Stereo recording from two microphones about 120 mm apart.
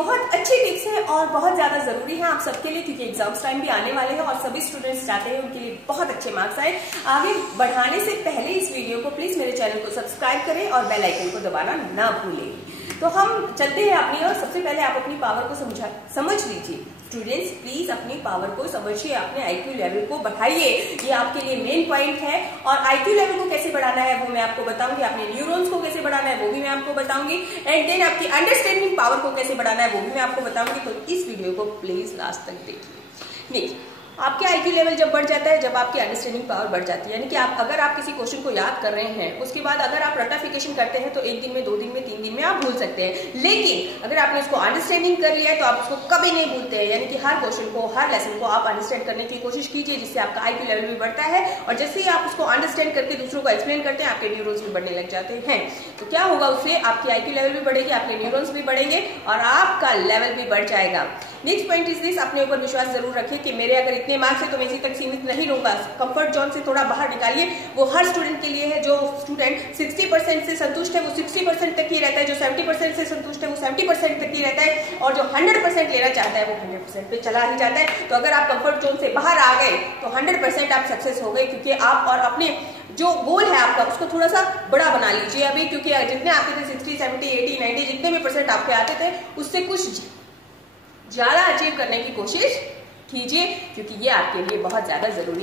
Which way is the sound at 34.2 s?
25° right (ahead or behind).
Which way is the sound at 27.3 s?
15° right (ahead or behind).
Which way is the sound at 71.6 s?
30° right (ahead or behind).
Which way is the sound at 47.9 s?
30° right (ahead or behind).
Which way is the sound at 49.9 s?
30° right (ahead or behind).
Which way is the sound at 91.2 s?
30° right (ahead or behind).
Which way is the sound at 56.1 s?
35° right (ahead or behind).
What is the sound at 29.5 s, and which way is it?
A woman's voice, 15° right (ahead or behind).